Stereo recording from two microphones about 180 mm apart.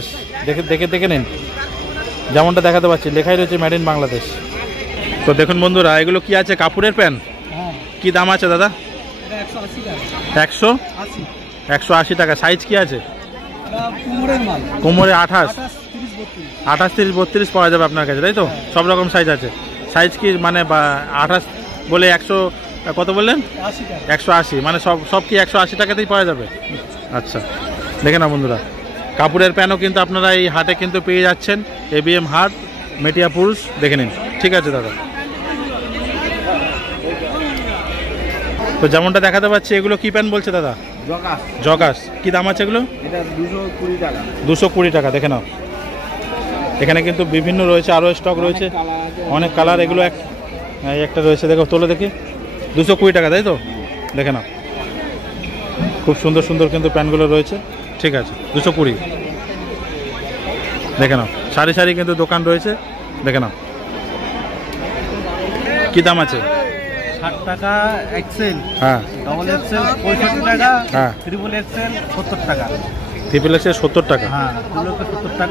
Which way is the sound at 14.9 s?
10° left (ahead or behind).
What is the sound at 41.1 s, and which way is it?
Speech, 15° left (ahead or behind).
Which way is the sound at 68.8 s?
5° right (ahead or behind).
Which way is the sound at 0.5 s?
5° left (ahead or behind).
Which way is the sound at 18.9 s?
5° left (ahead or behind).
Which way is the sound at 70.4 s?
10° left (ahead or behind).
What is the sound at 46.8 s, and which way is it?
A man's voice, centre (ahead or behind).